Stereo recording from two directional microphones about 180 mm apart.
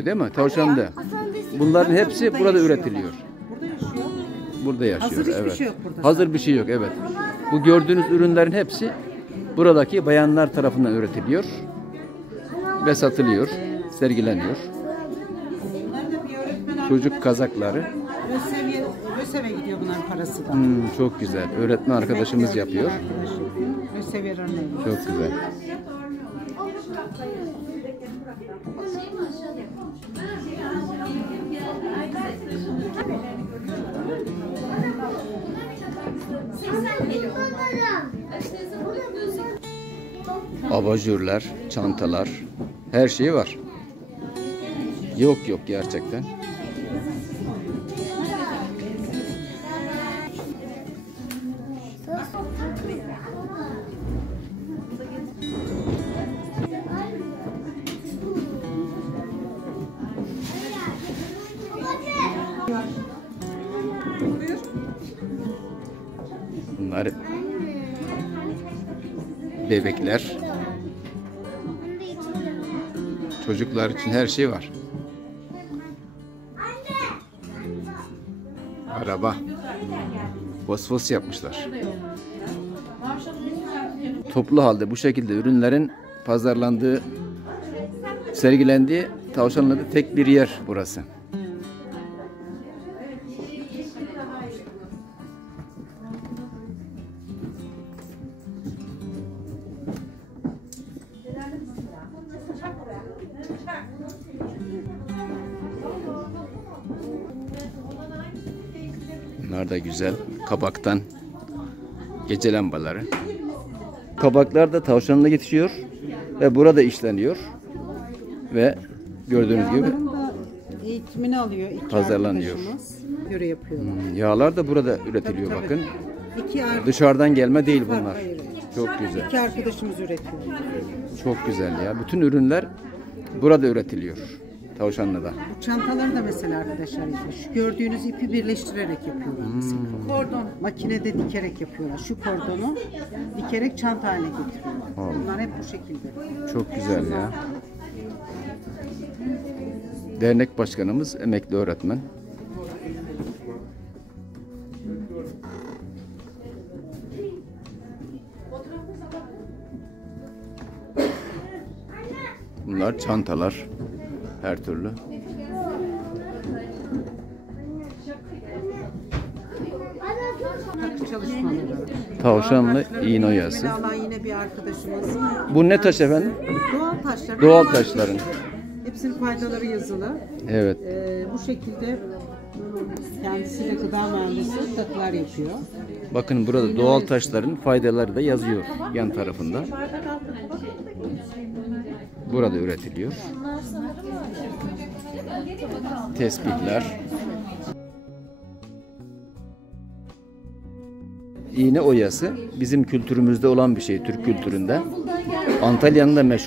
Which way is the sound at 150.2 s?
Centre (ahead or behind).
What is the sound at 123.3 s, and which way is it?
Speech, 65° left (ahead or behind).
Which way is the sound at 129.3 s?
40° left (ahead or behind).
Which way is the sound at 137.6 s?
50° left (ahead or behind).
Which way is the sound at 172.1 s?
5° left (ahead or behind).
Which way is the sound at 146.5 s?
10° left (ahead or behind).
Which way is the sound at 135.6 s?
65° left (ahead or behind).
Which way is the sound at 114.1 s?
5° right (ahead or behind).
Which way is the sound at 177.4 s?
5° left (ahead or behind).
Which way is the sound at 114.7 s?
5° right (ahead or behind).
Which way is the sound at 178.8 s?
15° right (ahead or behind).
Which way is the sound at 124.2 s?
Centre (ahead or behind).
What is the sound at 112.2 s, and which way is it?
Speech, centre (ahead or behind).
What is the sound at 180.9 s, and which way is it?
Speech, 25° right (ahead or behind).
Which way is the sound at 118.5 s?
5° right (ahead or behind).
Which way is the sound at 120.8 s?
30° left (ahead or behind).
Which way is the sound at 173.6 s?
15° right (ahead or behind).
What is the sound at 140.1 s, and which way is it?
A woman's voice, 60° left (ahead or behind).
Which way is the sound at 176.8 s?
20° right (ahead or behind).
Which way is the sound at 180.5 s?
Centre (ahead or behind).